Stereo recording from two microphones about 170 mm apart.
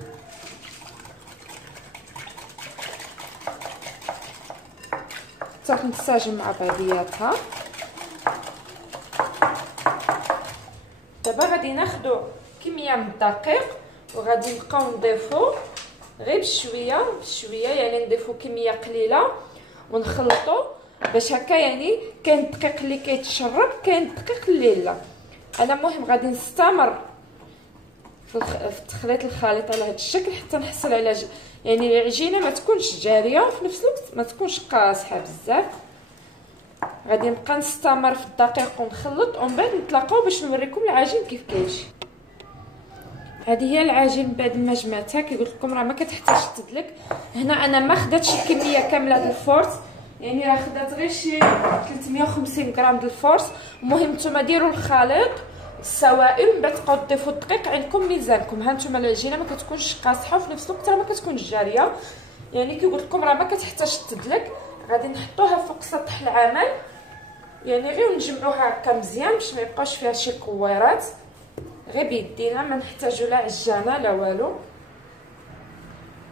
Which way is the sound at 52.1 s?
45° left (ahead or behind).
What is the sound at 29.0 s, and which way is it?
Speech, 30° left (ahead or behind).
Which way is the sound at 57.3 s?
30° left (ahead or behind).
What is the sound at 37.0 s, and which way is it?
Speech, 30° left (ahead or behind).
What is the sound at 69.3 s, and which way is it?
A woman's voice, 30° left (ahead or behind).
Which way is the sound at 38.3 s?
30° left (ahead or behind).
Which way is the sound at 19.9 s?
25° left (ahead or behind).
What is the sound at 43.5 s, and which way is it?
A woman's voice, 30° left (ahead or behind).